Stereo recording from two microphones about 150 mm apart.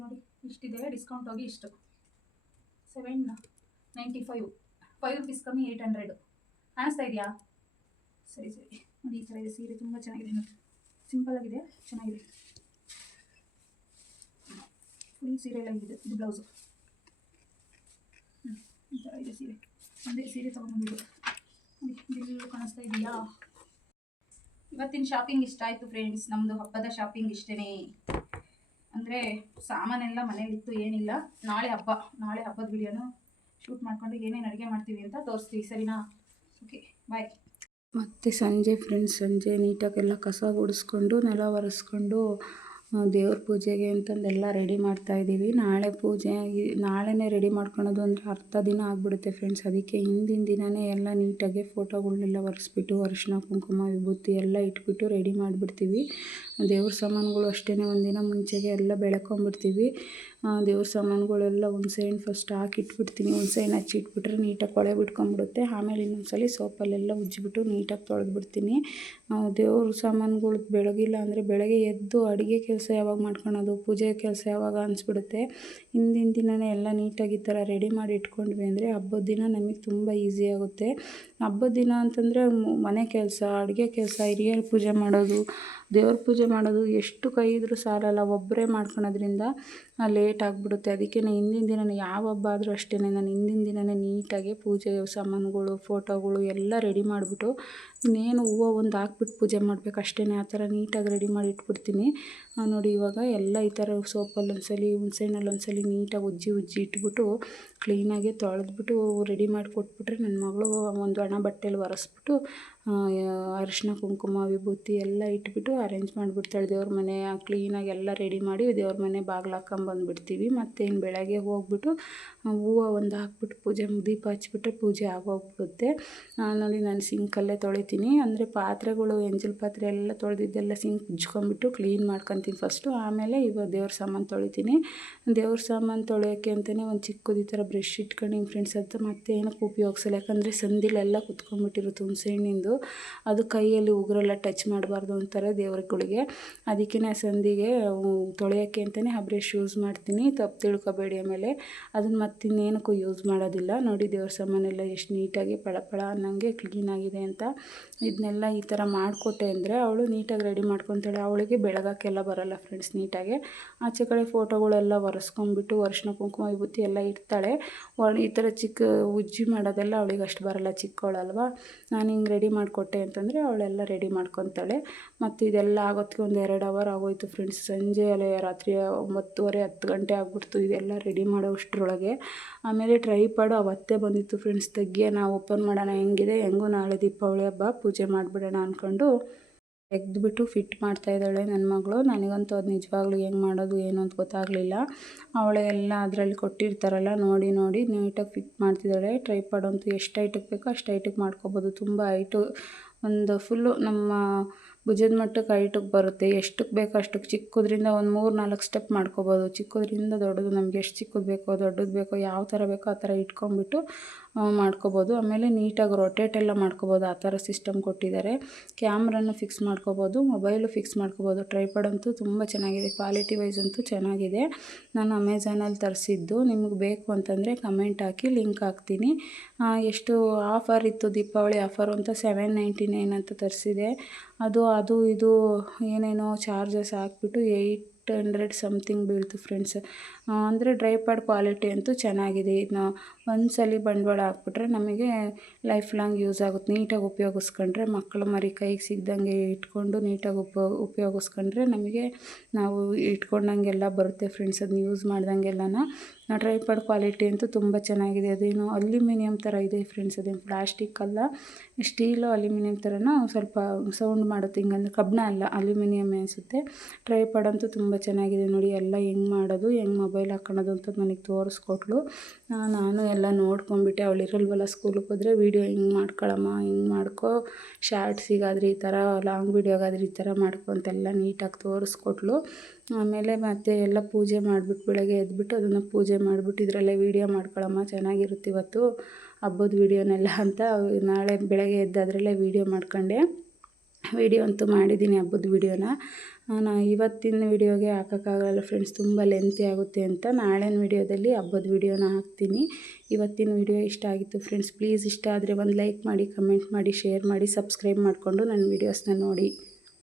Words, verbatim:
ನೋಡಿ ಇಷ್ಟಿದೆ, ಡಿಸ್ಕೌಂಟ್ ಹೋಗಿ ಇಷ್ಟು seven ninety five five rupees ಕಮ್ಮಿ ಏಯ್ಟ್ ಹಂಡ್ರೆಡು ಕಾಣಿಸ್ತಾ ಇದೆಯಾ? ಸರಿ ಸರಿ ನೋಡಿ ಈ ಥರ ಇದೆ ಸೀರೆ, ತುಂಬ ಚೆನ್ನಾಗಿದೆ ನೋಡಿ, ಸಿಂಪಲ್ ಆಗಿದೆ, ಚೆನ್ನಾಗಿದೆ. ಫುಲ್ ಸೀರೆ ಎಲ್ಲ ಇದೆ, ಇದು ಬ್ಲೌಸು. ಹ್ಞೂ ಈ ಥರ ಇದೆ ಸೀರೆ, ಒಂದೇ ಸೀರೆ ತೊಗೊಂಡ್ಬಂದಿದ್ದು ನೋಡಿ, ಬಿಲ್ಲು ಕಾಣಿಸ್ತಾ ಇದೆಯಾ? ಇವತ್ತಿನ ಶಾಪಿಂಗ್ ಇಷ್ಟ ಆಯಿತು ಫ್ರೆಂಡ್ಸ್. ನಮ್ಮದು ಹಬ್ಬದ ಶಾಪಿಂಗ್ ಇಷ್ಟೇ, ಅಂದರೆ ಸಾಮಾನೆಲ್ಲ ಮನೇಲಿತ್ತು, ಏನಿಲ್ಲ. ನಾಳೆ ಹಬ್ಬ, ನಾಳೆ ಹಬ್ಬದ ವಿಡಿಯೋನು ಶೂಟ್ ಮಾಡ್ಕೊಂಡು ಏನೇನು ಅಡುಗೆ ಮಾಡ್ತೀವಿ ಅಂತ ತೋರಿಸ್ತೀವಿ, ಸರಿನಾ? Okay bye. ಮತ್ತು ಸಂಜೆ ಫ್ರೆಂಡ್ಸ್, ಸಂಜೆ ನೀಟಾಗೆಲ್ಲ ಕಸ ಗುಡಿಸ್ಕೊಂಡು ನೆಲ ಒರೆಸ್ಕೊಂಡು ದೇವ್ರ ಪೂಜೆಗೆ ಅಂತಂದೆಲ್ಲ ರೆಡಿ ಮಾಡ್ತಾಯಿದ್ದೀವಿ. ನಾಳೆ ಪೂಜೆ ನಾಳೆನೇ ರೆಡಿ ಮಾಡ್ಕೊಳೋದು ಅಂದರೆ ಅರ್ಧ ದಿನ ಆಗಿಬಿಡುತ್ತೆ ಫ್ರೆಂಡ್ಸ್. ಅದಕ್ಕೆ ಹಿಂದಿನ ದಿನವೇ ಎಲ್ಲ ನೀಟಾಗಿ ಫೋಟೋಗಳನ್ನೆಲ್ಲ ಒರೆಸ್ಬಿಟ್ಟು ಅರಿಶಿನ ಕುಂಕುಮ ವಿಭೂತಿ ಎಲ್ಲ ಇಟ್ಬಿಟ್ಟು ರೆಡಿ ಮಾಡಿಬಿಡ್ತೀವಿ. ದೇವ್ರ ಸಾಮಾನುಗಳು ಅಷ್ಟೇ ಒಂದಿನ ಮುಂಚೆಗೆ ಎಲ್ಲ ಬೆಳ್ಕೊಂಬಿಡ್ತೀವಿ. ದೇವ್ರ ಸಾಮಾನುಗಳೆಲ್ಲ ಹುಣಸೆಹಣ್ಣು ಫಸ್ಟ್ ಹಾಕಿಟ್ಬಿಡ್ತೀನಿ. ಹುಣಸೆಹಣ್ಣು ಹಚ್ಚಿಟ್ಬಿಟ್ರೆ ನೀಟಾಗಿ ಕೊಳೆ ಬಿಟ್ಕೊಂಡ್ಬಿಡುತ್ತೆ. ಆಮೇಲೆ ಇನ್ನೊಂದ್ಸಲಿ ಸೋಪಲ್ಲೆಲ್ಲ ಉಜ್ಜಿಬಿಟ್ಟು ನೀಟಾಗಿ ತೊಳೆದ್ಬಿಡ್ತೀನಿ. ದೇವ್ರ ಸಾಮಾನುಗಳು ಬೆಳಗಿಲ್ಲ ಅಂದರೆ ಬೆಳಗ್ಗೆ ಎದ್ದು ಅಡುಗೆ ಕೆಲಸ ಯಾವಾಗ ಮಾಡ್ಕೊಳೋದು, ಪೂಜೆ ಕೆಲಸ ಯಾವಾಗ ಅನಿಸ್ಬಿಡುತ್ತೆ. ಹಿಂದಿನ ದಿನವೇ ಎಲ್ಲ ನೀಟಾಗಿ ಈ ಥರ ರೆಡಿ ಮಾಡಿ ಇಟ್ಕೊಂಡ್ವಿ ಅಂದರೆ ಹಬ್ಬದ ದಿನ ನಮಗೆ ತುಂಬ ಈಸಿ ಆಗುತ್ತೆ. ಹಬ್ಬದ ದಿನ ಅಂತಂದರೆ ಮನೆ ಕೆಲಸ, ಅಡುಗೆ ಕೆಲಸ, ಹಿರಿಯರ ಪೂಜೆ ಮಾಡೋದು, ದೇವ್ರ ಪೂಜೆ ಮಾಡೋದು ಎಷ್ಟು ಕೈ ಇದ್ರೂ ಸಾಲಲ್ಲ. ಒಬ್ಬರೇ ಮಾಡ್ಕೊಳೋದ್ರಿಂದ ಲೇಟ್ ಆಗಿಬಿಡುತ್ತೆ. ಅದಕ್ಕೆ ನಾನು ಹಿಂದಿನ ದಿನ ಯಾವ ಹಬ್ಬ ಆದರೂ ಅಷ್ಟೇ, ನಾನು ಹಿಂದಿನ ದಿನವೇ ನೀಟಾಗಿ ಪೂಜೆ ಸಾಮಾನುಗಳು ಫೋಟೋಗಳು ಎಲ್ಲ ರೆಡಿ ಮಾಡಿಬಿಟ್ಟು ಇನ್ನೇನು ಹೂವು ಒಂದು ಹಾಕ್ಬಿಟ್ಟು ಪೂಜೆ ಮಾಡಬೇಕು ಅಷ್ಟೇ, ಆ ಥರ ನೀಟಾಗಿ ರೆಡಿ ಮಾಡಿ ಇಟ್ಬಿಡ್ತೀನಿ. ನೋಡಿ ಇವಾಗ ಎಲ್ಲ ಈ ಥರ ಸೋಪಲ್ಲಿ ಒಂದ್ಸಲಿ ಹುಣಸೆಹಣ್ಣಲ್ಲಿ ಒಂದ್ಸಲಿ ನೀಟಾಗಿ ಉಜ್ಜಿ ಉಜ್ಜಿ ಇಟ್ಬಿಟ್ಟು ಕ್ಲೀನಾಗಿ ತೊಳೆದ್ಬಿಟ್ಟು ರೆಡಿ ಮಾಡಿ ಕೊಟ್ಬಿಟ್ರೆ ನನ್ನ ಮಗಳು ಒಂದು ಒಣ ಬಟ್ಟೆಯಲ್ಲಿ ಒರೆಸ್ಬಿಟ್ಟು ಅರಿಶಿನ ಕುಂಕುಮ ವಿಭೂತಿ ಎಲ್ಲ ಇಟ್ಬಿಟ್ಟು ಅರೇಂಜ್ ಮಾಡಿಬಿಡ್ತಾಳೆ. ದೇವ್ರ ಮನೆ ಕ್ಲೀನಾಗಿ ಎಲ್ಲ ರೆಡಿ ಮಾಡಿ ದೇವ್ರ ಮನೆ ಬಾಗಿಲು ಹಾಕ್ಕೊಂಬಂದುಬಿಡ್ತೀವಿ. ಮತ್ತು ಇನ್ನು ಬೆಳಗ್ಗೆ ಹೋಗ್ಬಿಟ್ಟು ಹೂವು ಒಂದು ಹಾಕ್ಬಿಟ್ಟು ಪೂಜೆ ದೀಪ ಹಚ್ಬಿಟ್ರೆ ಪೂಜೆ ಆಗೋಗ್ಬಿಡುತ್ತೆ. ನೋಡಿ ನಾನು ಸಿಂಕಲ್ಲೇ ತೊಳಿತೀನಿ, ಅಂದರೆ ಪಾತ್ರೆಗಳು ಎಂಜಲ್ ಪಾತ್ರೆ ಎಲ್ಲ ತೊಳೆದಿದ್ದೆಲ್ಲ ಸಿಂಕ್ ಉಜ್ಕೊಂಬಿಟ್ಟು ಕ್ಲೀನ್ ಮಾಡ್ಕೊತೀನಿ ಫಸ್ಟು. ಆಮೇಲೆ ಇವಾಗ ದೇವ್ರ ಸಾಮಾನು ತೊಳಿತೀನಿ. ದೇವ್ರ ಸಾಮಾನು ತೊಳೆಯೋಕ್ಕೆ ಅಂತಲೇ ಒಂದು ಚಿಕ್ಕದು ಈ ಥರ ಬ್ರಷ್ ಇಟ್ಕೊಂಡು ಫ್ರೆಂಡ್ಸ್ ಅಂತ ಮತ್ತೆ ಏನಕ್ಕೆ ಉಪಯೋಗಿಸಲ್ಲ. ಯಾಕಂದರೆ ಸಂದಿಲೆಲ್ಲ ಕುತ್ಕೊಂಡ್ಬಿಟ್ಟಿರುತ್ತೆ ಹುಣಸೆಹಣ್ಣಿಂದು, ಅದು ಕೈಯಲ್ಲಿ ಉಗುರೆಲ್ಲ ಟಚ್ ಮಾಡಬಾರ್ದು ಅಂತಾರೆ ದೇವ್ರಗಳಿಗೆ. ಅದಕ್ಕೆ ಸಂದಿಗೆ ತೊಳೆಯೋಕ್ಕೆ ಅಂತಲೇ ಆ ಬ್ರಷ್ ಯೂಸ್ ಮಾಡ್ತೀನಿ. ತಪ್ಪು ತಿಳ್ಕೊಬೇಡಿ. ಆಮೇಲೆ ಅದನ್ನು ಮತ್ತೆ ಇನ್ನೇನಕ್ಕೂ ಯೂಸ್ ಮಾಡೋದಿಲ್ಲ. ನೋಡಿ ದೇವ್ರ ಸಾಮಾನೆಲ್ಲ ಎಷ್ಟು ನೀಟಾಗಿ ಪಳ ಪಳ ಅನ್ನಂಗೆ ಕ್ಲೀನಾಗಿದೆ ಅಂತ. ಇದನ್ನೆಲ್ಲ ಈ ಥರ ಮಾಡಿಕೊಟ್ಟೆ ಅಂದರೆ ಅವಳು ನೀಟಾಗಿ ರೆಡಿ ಮಾಡ್ಕೊತಾಳೆ. ಅವಳಿಗೆ ಬೆಳಗಕ್ಕೆಲ್ಲ ಬರೋಲ್ಲ ಫ್ರೆಂಡ್ಸ್. ನೀಟಾಗೆ ಆಚೆ ಕಡೆ ಫೋಟೋಗಳೆಲ್ಲ ಒರೆಸ್ಕೊಂಡ್ಬಿಟ್ಟು ಅರಿಶಿನ ಕುಂಕುಮ ವಿಭೂತಿ ಎಲ್ಲ ಇಡ್ತಾಳೆ. ಈ ಥರ ಚಿಕ್ಕ ಉಜ್ಜಿ ಮಾಡೋದೆಲ್ಲ ಅವಳಿಗೆ ಅಷ್ಟು ಬರೋಲ್ಲ, ಚಿಕ್ಕವಳಲ್ವ. ನಾನು ಹಿಂಗೆ ರೆಡಿ ಮಾಡಿಕೊಟ್ಟೆ ಅಂತಂದರೆ ಅವಳೆಲ್ಲ ರೆಡಿ ಮಾಡ್ಕೊತಾಳೆ. ಮತ್ತು ಇದೆಲ್ಲ ಆಗೋತ್ತಿಗೆ ಒಂದು ಎರಡು ಅವರ್ ಆಗೋಯ್ತು ಫ್ರೆಂಡ್ಸ್. ಸಂಜೆ ಅಲ್ಲೇ ರಾತ್ರಿ ಒಂಬತ್ತುವರೆ ಹತ್ತು ಗಂಟೆ ಆಗ್ಬಿಡ್ತು ಇದೆಲ್ಲ ರೆಡಿ ಮಾಡೋ ಅಷ್ಟರೊಳಗೆ. ಆಮೇಲೆ ಟ್ರೈಪಾಡು ಅವತ್ತೇ ಬಂದಿತ್ತು ಫ್ರೆಂಡ್ಸ್. ತೆಗಿಯೋಣ, ಓಪನ್ ಮಾಡೋಣ, ಹೆಂಗಿದೆ ಹೆಂಗೂ ನಾಳೆ ದೀಪಾವಳಿ ಹಬ್ಬ ಪೂಜೆ ಮಾಡಿಬಿಡೋಣ ಅಂದ್ಕೊಂಡು ತೆಗೆದುಬಿಟ್ಟು ಫಿಟ್ ಮಾಡ್ತಾಯಿದ್ದಾಳೆ ನನ್ನ ಮಗಳು. ನನಗಂತೂ ಅದು ನಿಜವಾಗ್ಲೂ ಹೆಂಗೆ ಮಾಡೋದು ಏನು ಅಂತ ಗೊತ್ತಾಗಲಿಲ್ಲ. ಅವಳೆ ಎಲ್ಲ ಅದರಲ್ಲಿ ಕೊಟ್ಟಿರ್ತಾರಲ್ಲ ನೋಡಿ ನೋಡಿ ನೀಟಾಗಿ ಫಿಟ್ ಮಾಡ್ತಿದ್ದಾಳೆ. ಟ್ರೈಪಾಡ್ ಅಂತೂ ಎಷ್ಟು ಹೈಟಿಗೆ ಬೇಕೋ ಅಷ್ಟು ಹೈಟಿಗೆ ಮಾಡ್ಕೊಬೋದು. ತುಂಬ ಹೈಟು ಒಂದು ಫುಲ್ಲು ನಮ್ಮ ಭುಜದ ಮಟ್ಟಕ್ಕೆ ಹೈಟಿಗೆ ಬರುತ್ತೆ. ಎಷ್ಟಕ್ಕೆ ಬೇಕೋ ಅಷ್ಟಕ್ಕೆ. ಚಿಕ್ಕದ್ರಿಂದ ಒಂದು ಮೂರು ನಾಲ್ಕು ಸ್ಟೆಪ್ ಮಾಡ್ಕೊಬೋದು. ಚಿಕ್ಕದ್ರಿಂದ ದೊಡ್ಡದು ನಮಗೆ ಎಷ್ಟು ಚಿಕ್ಕದು ಬೇಕೋ ದೊಡ್ಡದು ಬೇಕೋ ಯಾವ ಥರ ಬೇಕೋ ಆ ಥರ ಇಟ್ಕೊಂಡ್ಬಿಟ್ಟು ಮಾಡ್ಕೊಬೋದು. ಆಮೇಲೆ ನೀಟಾಗಿ ರೊಟೇಟ್ ಎಲ್ಲ ಮಾಡ್ಕೊಬೋದು. ಆ ಥರ ಸಿಸ್ಟಮ್ ಕೊಟ್ಟಿದ್ದಾರೆ. ಕ್ಯಾಮ್ರನ್ನು ಫಿಕ್ಸ್ ಮಾಡ್ಕೊಬೋದು, ಮೊಬೈಲು ಫಿಕ್ಸ್ ಮಾಡ್ಕೊಬೋದು. ಟ್ರೈಪಾಡ್ ಅಂತೂ ತುಂಬ ಚೆನ್ನಾಗಿದೆ, ಕ್ವಾಲಿಟಿ ವೈಸ್ ಅಂತೂ ಚೆನ್ನಾಗಿದೆ. ನಾನು ಅಮೆಝಾನಲ್ಲಿ ತರಿಸಿದ್ದು. ನಿಮಗೆ ಬೇಕು ಅಂತಂದರೆ ಕಮೆಂಟ್ ಹಾಕಿ, ಲಿಂಕ್ ಹಾಕ್ತೀನಿ. ಎಷ್ಟು ಆಫರ್ ಇತ್ತು ದೀಪಾವಳಿ ಆಫರು ಅಂತ ಸೆವೆನ್ ನೈಂಟಿ ನೈನ್ ಅಂತ ತರಿಸಿದೆ. ಅದು ಅದು ಇದು ಏನೇನೋ ಚಾರ್ಜಸ್ ಹಾಕ್ಬಿಟ್ಟು ಏಯ್ಟ್ ಹಂಡ್ರೆಡ್ ಸಮಥಿಂಗ್ ಬೀಳ್ತು ಫ್ರೆಂಡ್ಸ್. ಅಂದರೆ ಟ್ರೈಪಾಡ್ ಕ್ವಾಲಿಟಿ ಅಂತೂ ಚೆನ್ನಾಗಿದೆ. ಇದನ್ನ ಒಂದು ಸಲ ಬಂಡವಾಳ ಹಾಕ್ಬಿಟ್ರೆ ನಮಗೆ ಲೈಫ್ ಲಾಂಗ್ ಯೂಸ್ ಆಗುತ್ತೆ. ನೀಟಾಗಿ ಉಪಯೋಗಿಸ್ಕೊಂಡ್ರೆ ಮಕ್ಕಳು ಮರಿ ಕೈಗೆ ಸಿಗ್ದಂಗೆ ಇಟ್ಕೊಂಡು ನೀಟಾಗಿ ಉಪ ಉಪಯೋಗಿಸ್ಕೊಂಡ್ರೆ ನಮಗೆ ನಾವು ಇಟ್ಕೊಂಡಂಗೆಲ್ಲ ಬರುತ್ತೆ ಫ್ರೆಂಡ್ಸ್. ಅದನ್ನ ಯೂಸ್ ಮಾಡ್ದಂಗೆಲ್ಲನ ಟ್ರೈಪಾಡ್ ಕ್ವಾಲಿಟಿ ಅಂತೂ ತುಂಬ ಚೆನ್ನಾಗಿದೆ. ಅದೇನು ಅಲ್ಯೂಮಿನಿಯಂ ಥರ ಇದೆ ಫ್ರೆಂಡ್ಸ್. ಅದೇನು ಪ್ಲಾಸ್ಟಿಕ್ ಅಲ್ಲ, ಸ್ಟೀಲು ಅಲ್ಯೂಮಿನಿಯಂ ಥರನೂ ಸ್ವಲ್ಪ ಸೌಂಡ್ ಮಾಡುತ್ತೆ. ಹಿಂಗಂದ್ರೆ ಕಬ್ಬಣ ಅಲ್ಲ, ಅಲ್ಯೂಮಿನಿಯಂ ಅನಿಸುತ್ತೆ. ಟ್ರೈಪಾಡ್ ಅಂತೂ ತುಂಬ ಚೆನ್ನಾಗಿದೆ. ನೋಡಿ ಎಲ್ಲ ಹೆಂಗೆ ಮಾಡೋದು, ಹೆಂಗೆ ಮೊಬೈಲ್ ಹಾಕೊಳ್ಳೋದು ಅಂತ ನನಗೆ ತೋರಿಸ್ಕೊಟ್ಲು. ನಾನು ಎಲ್ಲ ನೋಡ್ಕೊಂಡ್ಬಿಟ್ಟೆ. ಅವಳು ಇರಲ್ವಲ್ಲ ಸ್ಕೂಲಿಗೆ ಹೋದರೆ ವೀಡಿಯೋ ಹಿಂಗೆ ಮಾಡ್ಕೊಳಮ್ಮ, ಹಿಂಗೆ ಮಾಡ್ಕೊ, ಶಾರ್ಟ್ಸಿಗಾದ್ರೆ ಈ ಥರ, ಲಾಂಗ್ ವೀಡಿಯೋಗಾದ್ರೆ ಈ ಥರ ಮಾಡ್ಕೊ ಅಂತೆಲ್ಲ ನೀಟಾಗಿ ತೋರಿಸ್ಕೊಟ್ಲು. ಆಮೇಲೆ ಮತ್ತೆ ಎಲ್ಲ ಪೂಜೆ ಮಾಡಿಬಿಟ್ಟು ಬೆಳಗ್ಗೆ ಎದ್ಬಿಟ್ಟು ಅದನ್ನು ಪೂಜೆ ಮಾಡಿಬಿಟ್ಟು ಇದರಲ್ಲೇ ವೀಡಿಯೋ ಮಾಡ್ಕೊಳಮ್ಮ, ಚೆನ್ನಾಗಿರುತ್ತೆ ಇವತ್ತು ಹಬ್ಬದ ವೀಡಿಯೋನೆಲ್ಲ ಅಂತ ನಾಳೆ ಬೆಳಗ್ಗೆ ಎದ್ದು ಅದರಲ್ಲೇ ವೀಡಿಯೋ ಮಾಡ್ಕೊಂಡೆ. ವೀಡಿಯೋ ಅಂತೂ ಮಾಡಿದ್ದೀನಿ ಹಬ್ಬದ ವೀಡಿಯೋನ. ನಾನು ಇವತ್ತಿನ ವೀಡಿಯೋಗೆ ಹಾಕೋಕ್ಕಾಗಲ್ಲ ಫ್ರೆಂಡ್ಸ್, ತುಂಬ ಲೆಂತಿ ಆಗುತ್ತೆ ಅಂತ. ನಾಳಿನ ವೀಡಿಯೋದಲ್ಲಿ ಹಬ್ಬದ ವೀಡಿಯೋನ ಹಾಕ್ತೀನಿ. ಇವತ್ತಿನ ವೀಡಿಯೋ ಇಷ್ಟ ಆಗಿತ್ತು ಫ್ರೆಂಡ್ಸ್. ಪ್ಲೀಸ್ ಇಷ್ಟ ಆದರೆ ಒಂದು ಲೈಕ್ ಮಾಡಿ, ಕಮೆಂಟ್ ಮಾಡಿ, ಶೇರ್ ಮಾಡಿ, ಸಬ್ಸ್ಕ್ರೈಬ್ ಮಾಡಿಕೊಂಡು ನನ್ನ ವೀಡಿಯೋಸ್ನ ನೋಡಿ.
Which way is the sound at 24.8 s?
5° right (ahead or behind).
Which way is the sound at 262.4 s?
10° right (ahead or behind).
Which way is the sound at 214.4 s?
5° right (ahead or behind).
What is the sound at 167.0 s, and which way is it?
Speech, 15° right (ahead or behind).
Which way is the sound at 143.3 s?
5° right (ahead or behind).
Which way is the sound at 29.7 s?
Centre (ahead or behind).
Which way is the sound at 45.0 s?
15° right (ahead or behind).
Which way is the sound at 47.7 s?
15° right (ahead or behind).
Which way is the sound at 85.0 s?
5° right (ahead or behind).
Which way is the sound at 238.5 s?
5° right (ahead or behind).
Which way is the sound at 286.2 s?
15° right (ahead or behind).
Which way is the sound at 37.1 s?
5° right (ahead or behind).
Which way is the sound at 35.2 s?
Centre (ahead or behind).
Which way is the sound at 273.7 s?
5° right (ahead or behind).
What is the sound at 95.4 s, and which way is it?
Speech, 5° right (ahead or behind).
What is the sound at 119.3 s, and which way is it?
Speech, 10° right (ahead or behind).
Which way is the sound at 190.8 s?
10° right (ahead or behind).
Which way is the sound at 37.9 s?
25° right (ahead or behind).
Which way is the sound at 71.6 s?
10° right (ahead or behind).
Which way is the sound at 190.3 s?
5° right (ahead or behind).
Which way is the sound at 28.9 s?
5° right (ahead or behind).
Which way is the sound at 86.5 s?
15° right (ahead or behind).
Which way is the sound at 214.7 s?
10° right (ahead or behind).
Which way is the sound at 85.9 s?
35° right (ahead or behind).